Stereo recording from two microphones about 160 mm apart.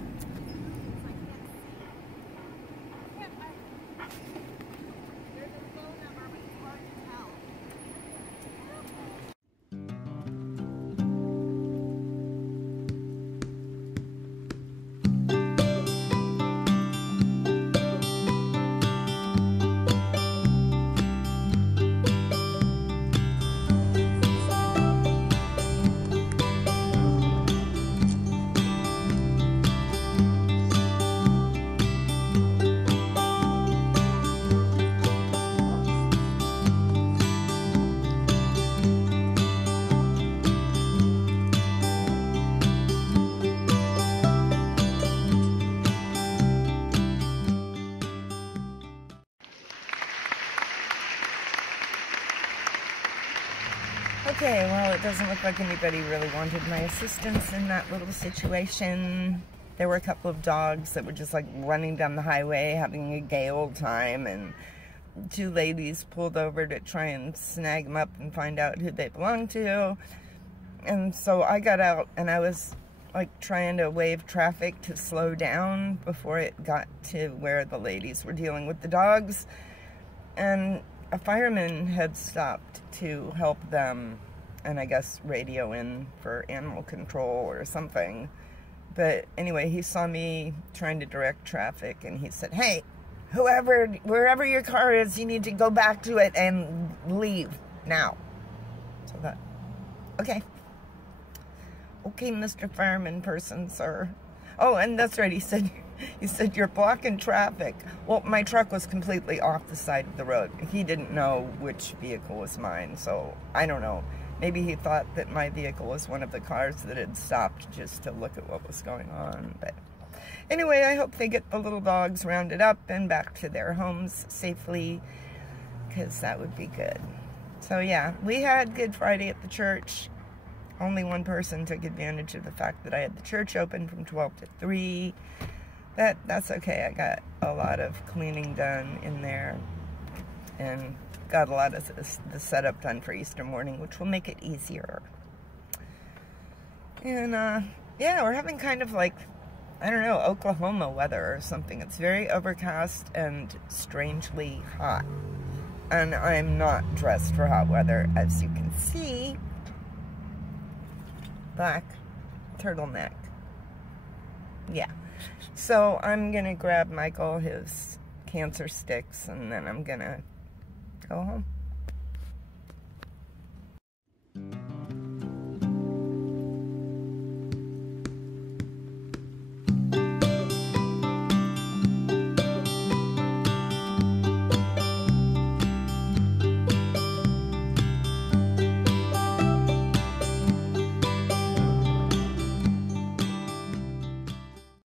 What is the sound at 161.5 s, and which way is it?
Speech, 10° right (ahead or behind).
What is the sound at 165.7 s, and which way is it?
Speech, 10° right (ahead or behind).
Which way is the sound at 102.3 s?
10° right (ahead or behind).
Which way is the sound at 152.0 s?
5° right (ahead or behind).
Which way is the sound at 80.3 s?
5° right (ahead or behind).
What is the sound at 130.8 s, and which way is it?
Speech, 5° right (ahead or behind).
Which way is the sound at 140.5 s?
10° right (ahead or behind).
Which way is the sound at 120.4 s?
5° right (ahead or behind).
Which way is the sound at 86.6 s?
5° right (ahead or behind).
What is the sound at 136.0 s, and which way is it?
Speech, 10° right (ahead or behind).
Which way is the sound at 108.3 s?
5° right (ahead or behind).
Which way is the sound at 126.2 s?
10° right (ahead or behind).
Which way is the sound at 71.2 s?
10° right (ahead or behind).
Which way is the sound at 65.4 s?
10° right (ahead or behind).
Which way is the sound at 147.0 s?
10° right (ahead or behind).